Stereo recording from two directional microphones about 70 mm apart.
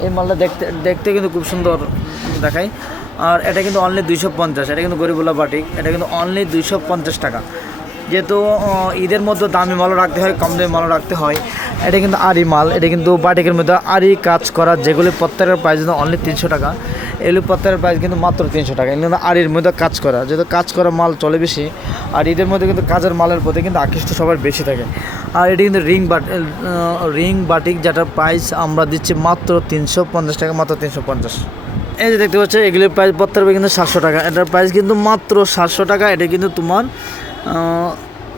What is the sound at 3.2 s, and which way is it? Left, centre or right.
Speech, right.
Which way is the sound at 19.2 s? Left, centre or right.
Centre.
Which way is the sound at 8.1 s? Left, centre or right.
Right.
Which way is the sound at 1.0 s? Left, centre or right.
Centre.